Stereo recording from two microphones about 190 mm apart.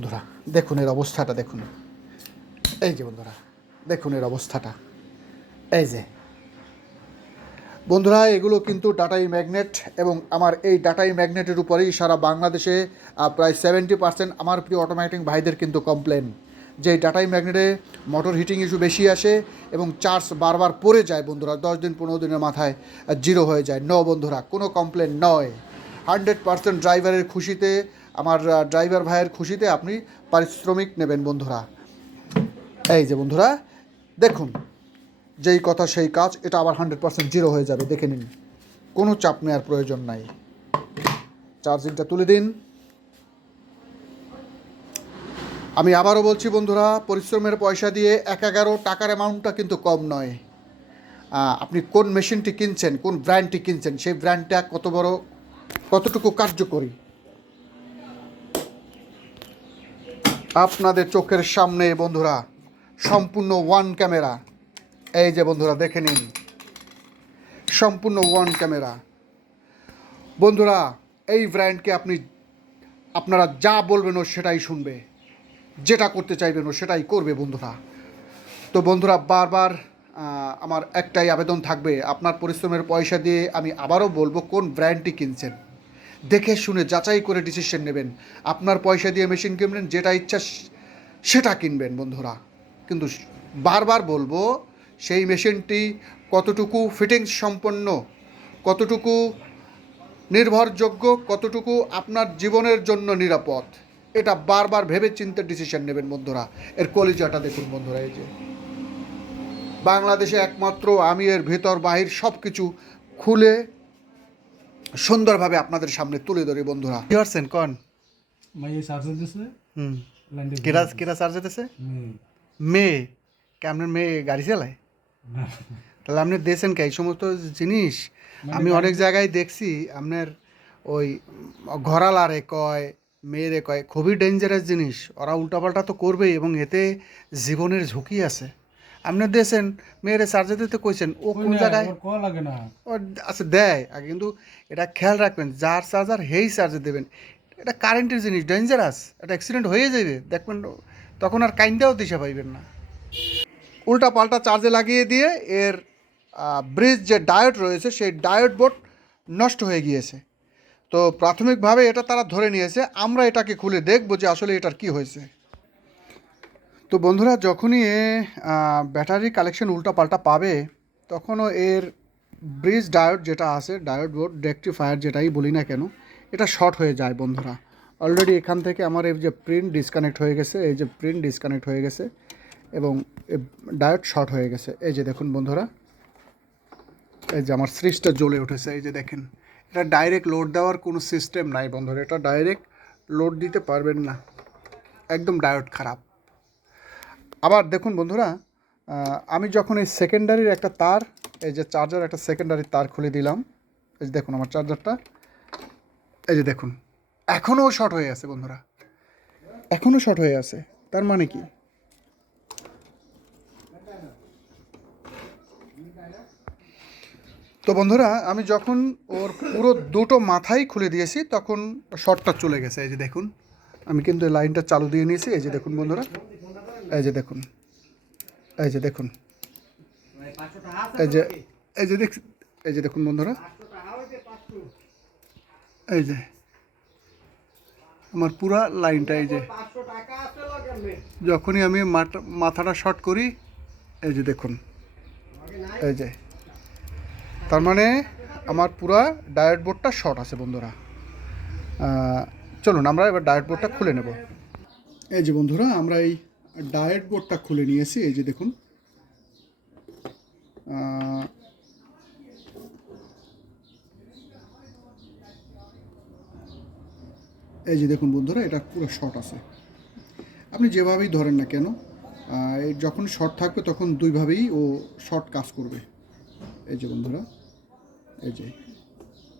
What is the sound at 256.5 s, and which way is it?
Speech, 40° left (ahead or behind).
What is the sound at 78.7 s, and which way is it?
Speech, centre (ahead or behind).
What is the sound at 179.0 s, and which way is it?
Speech, 10° right (ahead or behind).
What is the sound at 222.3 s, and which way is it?
Speech, 15° right (ahead or behind).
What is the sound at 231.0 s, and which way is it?
A man's voice, 5° left (ahead or behind).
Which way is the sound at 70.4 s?
10° right (ahead or behind).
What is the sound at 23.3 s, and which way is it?
A man's voice, centre (ahead or behind).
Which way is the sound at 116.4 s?
5° right (ahead or behind).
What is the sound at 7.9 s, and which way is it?
Speech, centre (ahead or behind).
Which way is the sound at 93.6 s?
Centre (ahead or behind).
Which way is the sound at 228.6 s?
Centre (ahead or behind).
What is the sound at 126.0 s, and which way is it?
Speech, 5° right (ahead or behind).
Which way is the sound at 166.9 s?
Centre (ahead or behind).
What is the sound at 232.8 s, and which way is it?
Speech, 20° right (ahead or behind).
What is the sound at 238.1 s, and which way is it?
Speech, 5° right (ahead or behind).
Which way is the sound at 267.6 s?
40° left (ahead or behind).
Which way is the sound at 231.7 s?
15° right (ahead or behind).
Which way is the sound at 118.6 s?
20° left (ahead or behind).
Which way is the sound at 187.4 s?
5° right (ahead or behind).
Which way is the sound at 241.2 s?
10° right (ahead or behind).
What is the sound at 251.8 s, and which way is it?
Speech, 5° left (ahead or behind).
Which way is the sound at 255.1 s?
45° left (ahead or behind).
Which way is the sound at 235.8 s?
10° right (ahead or behind).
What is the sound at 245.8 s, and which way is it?
Speech, centre (ahead or behind).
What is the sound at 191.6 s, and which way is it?
Speech, 25° right (ahead or behind).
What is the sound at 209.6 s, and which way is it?
A man's voice, 35° left (ahead or behind).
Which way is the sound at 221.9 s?
15° left (ahead or behind).